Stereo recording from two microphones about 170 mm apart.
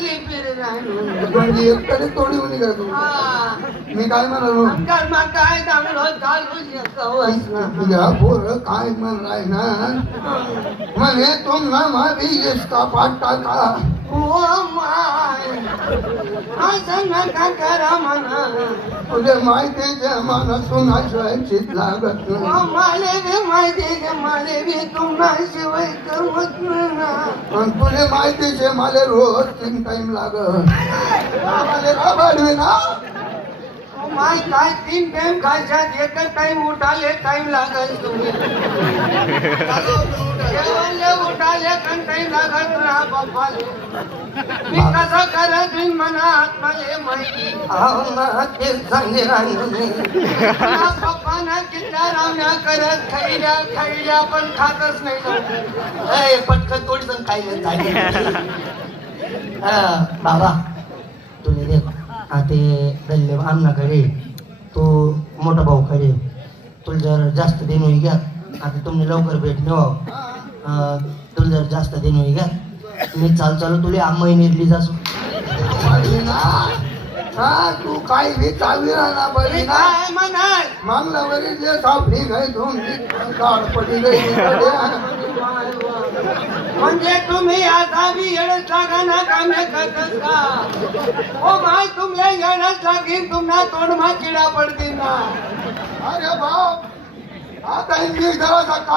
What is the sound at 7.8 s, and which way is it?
Speech, 25° left (ahead or behind).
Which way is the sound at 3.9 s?
30° left (ahead or behind).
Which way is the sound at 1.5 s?
25° left (ahead or behind).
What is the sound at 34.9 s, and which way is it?
Speech, 20° left (ahead or behind).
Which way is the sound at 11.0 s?
25° left (ahead or behind).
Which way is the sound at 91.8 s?
25° left (ahead or behind).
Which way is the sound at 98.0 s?
25° left (ahead or behind).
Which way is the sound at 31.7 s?
25° left (ahead or behind).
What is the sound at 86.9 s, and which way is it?
A man's voice, 25° left (ahead or behind).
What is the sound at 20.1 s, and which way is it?
Speech, 25° left (ahead or behind).